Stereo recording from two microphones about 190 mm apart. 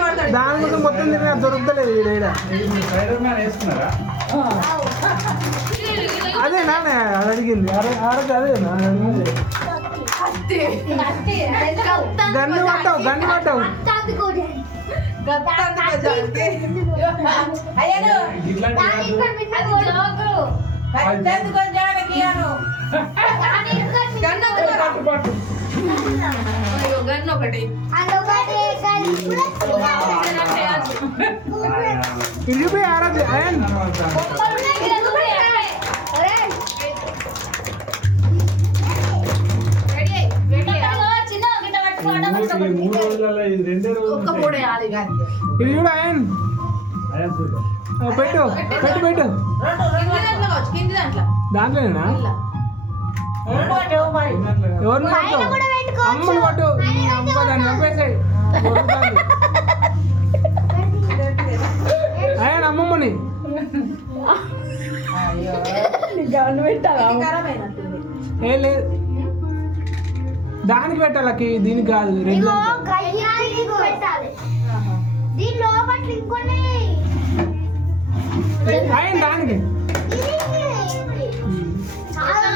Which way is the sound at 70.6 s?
25° right (ahead or behind).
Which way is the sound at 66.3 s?
35° right (ahead or behind).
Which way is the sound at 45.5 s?
25° right (ahead or behind).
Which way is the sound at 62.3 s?
25° right (ahead or behind).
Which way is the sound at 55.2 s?
5° left (ahead or behind).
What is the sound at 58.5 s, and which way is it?
Laughter, 45° right (ahead or behind).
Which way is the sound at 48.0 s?
25° right (ahead or behind).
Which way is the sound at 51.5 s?
25° right (ahead or behind).